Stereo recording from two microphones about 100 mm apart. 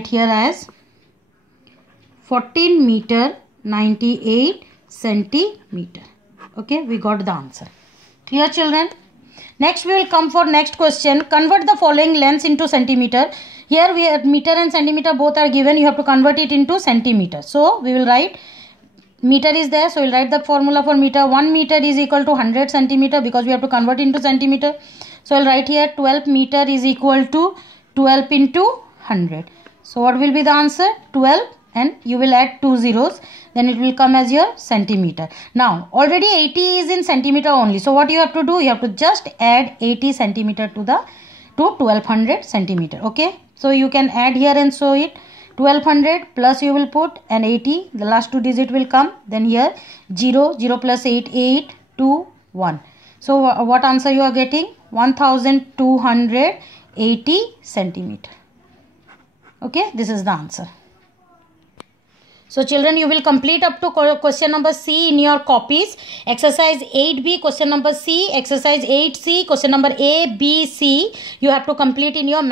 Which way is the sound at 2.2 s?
30° right (ahead or behind).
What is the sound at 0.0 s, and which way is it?
A woman's voice, 35° right (ahead or behind).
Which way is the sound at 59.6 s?
30° right (ahead or behind).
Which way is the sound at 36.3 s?
30° right (ahead or behind).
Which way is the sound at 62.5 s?
40° right (ahead or behind).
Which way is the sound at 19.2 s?
40° right (ahead or behind).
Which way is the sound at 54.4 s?
30° right (ahead or behind).